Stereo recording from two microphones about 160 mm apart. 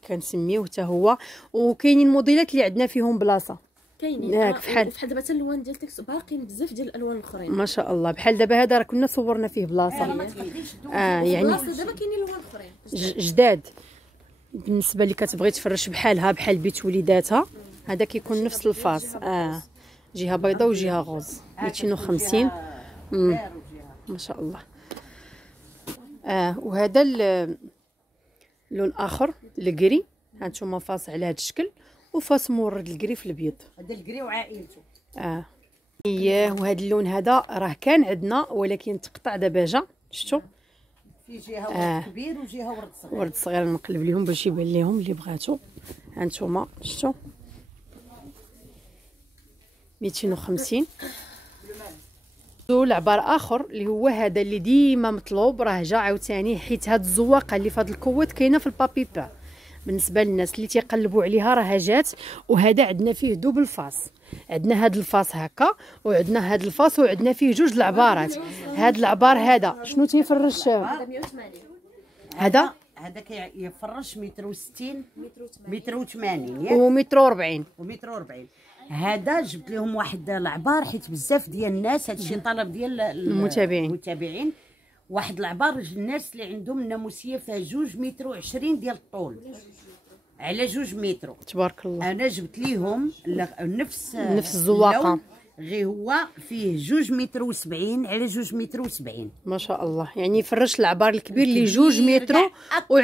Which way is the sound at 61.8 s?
15° right (ahead or behind).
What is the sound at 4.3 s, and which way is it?
Speech, 15° left (ahead or behind).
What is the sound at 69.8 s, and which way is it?
Speech, 20° left (ahead or behind).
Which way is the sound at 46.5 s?
5° left (ahead or behind).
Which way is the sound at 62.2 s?
45° right (ahead or behind).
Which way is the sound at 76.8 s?
Centre (ahead or behind).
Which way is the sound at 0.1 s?
Centre (ahead or behind).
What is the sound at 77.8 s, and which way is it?
Speech, 15° right (ahead or behind).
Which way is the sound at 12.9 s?
5° right (ahead or behind).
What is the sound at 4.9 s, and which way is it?
A woman's voice, 90° left.